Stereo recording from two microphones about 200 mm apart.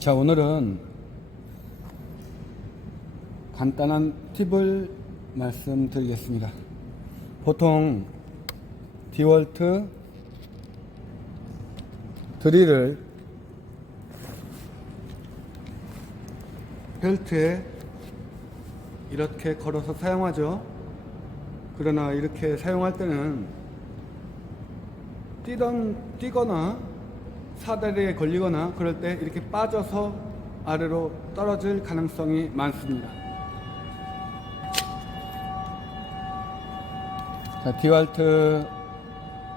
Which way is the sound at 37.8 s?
30° left (ahead or behind).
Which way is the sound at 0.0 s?
30° left (ahead or behind).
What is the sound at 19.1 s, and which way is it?
A man's voice, centre (ahead or behind).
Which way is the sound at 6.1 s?
30° left (ahead or behind).